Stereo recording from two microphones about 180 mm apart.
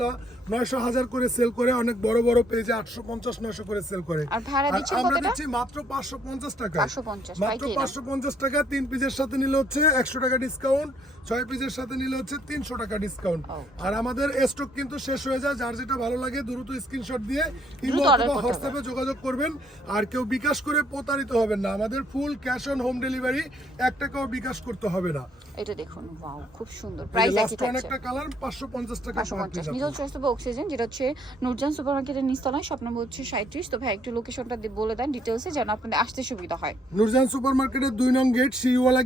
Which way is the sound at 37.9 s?
5° right (ahead or behind).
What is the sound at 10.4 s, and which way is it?
Speech, centre (ahead or behind).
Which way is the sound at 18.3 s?
Centre (ahead or behind).